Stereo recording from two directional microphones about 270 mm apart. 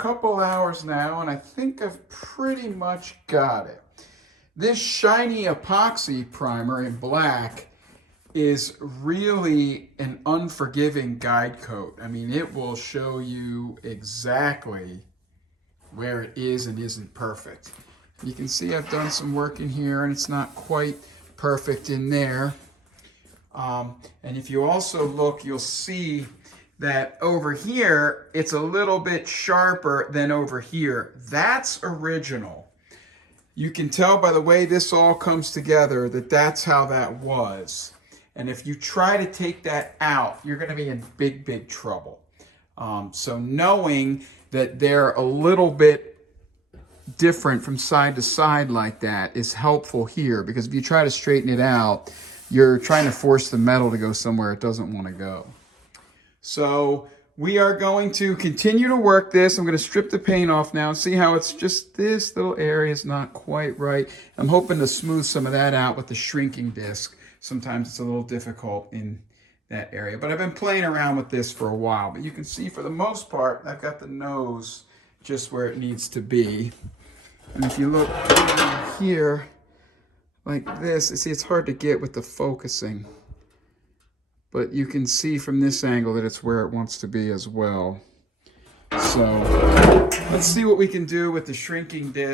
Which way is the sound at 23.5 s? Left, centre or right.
Centre.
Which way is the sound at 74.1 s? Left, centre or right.
Centre.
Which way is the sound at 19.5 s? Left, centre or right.
Centre.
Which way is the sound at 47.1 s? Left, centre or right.
Centre.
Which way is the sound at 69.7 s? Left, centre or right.
Centre.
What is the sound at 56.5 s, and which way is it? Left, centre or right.
Speech, centre.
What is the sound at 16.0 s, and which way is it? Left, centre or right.
A man's voice, centre.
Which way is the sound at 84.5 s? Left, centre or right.
Centre.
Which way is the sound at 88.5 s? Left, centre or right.
Centre.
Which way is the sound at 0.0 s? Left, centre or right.
Centre.